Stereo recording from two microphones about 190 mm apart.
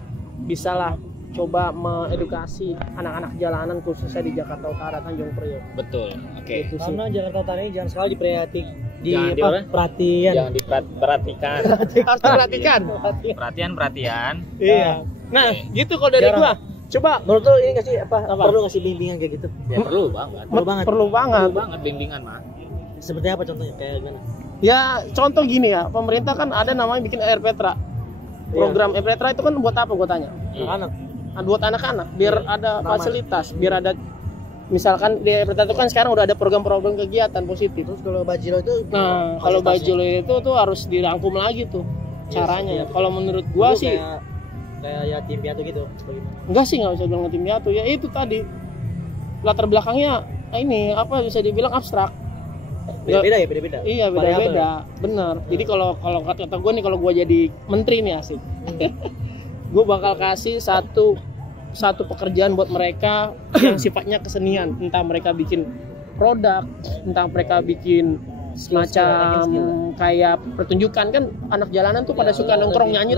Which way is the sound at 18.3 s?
30° left (ahead or behind).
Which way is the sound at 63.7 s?
50° left (ahead or behind).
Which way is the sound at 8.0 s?
25° left (ahead or behind).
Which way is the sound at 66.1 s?
60° left (ahead or behind).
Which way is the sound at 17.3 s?
5° right (ahead or behind).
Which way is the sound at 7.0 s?
25° right (ahead or behind).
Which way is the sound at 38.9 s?
30° left (ahead or behind).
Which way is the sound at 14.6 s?
45° left (ahead or behind).